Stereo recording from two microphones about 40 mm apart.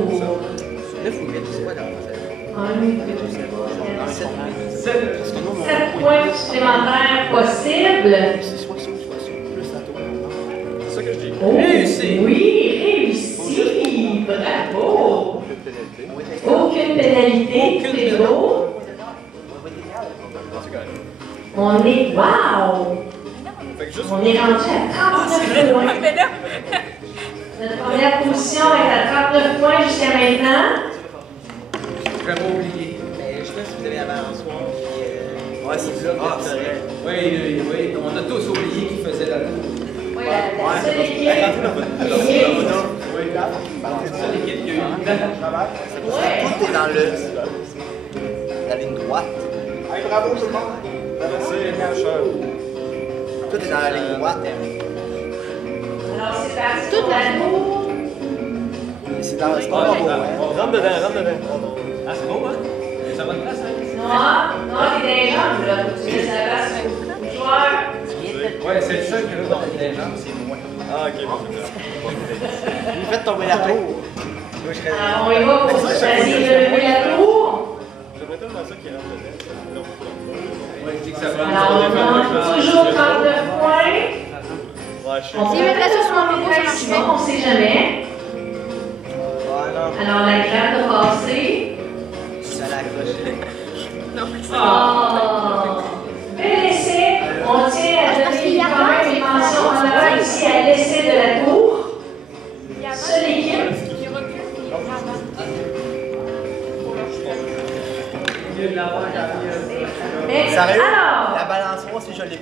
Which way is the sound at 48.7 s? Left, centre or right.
Centre.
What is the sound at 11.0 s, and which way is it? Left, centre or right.
Music, centre.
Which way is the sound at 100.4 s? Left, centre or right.
Centre.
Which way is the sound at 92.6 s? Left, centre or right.
Centre.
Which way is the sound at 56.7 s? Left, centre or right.
Centre.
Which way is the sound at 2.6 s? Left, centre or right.
Centre.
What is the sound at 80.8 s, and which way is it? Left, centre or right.
A man's voice, centre.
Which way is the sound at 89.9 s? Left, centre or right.
Centre.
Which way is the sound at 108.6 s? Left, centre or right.
Right.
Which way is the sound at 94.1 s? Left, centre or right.
Centre.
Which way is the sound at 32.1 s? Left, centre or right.
Centre.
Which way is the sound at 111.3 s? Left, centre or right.
Centre.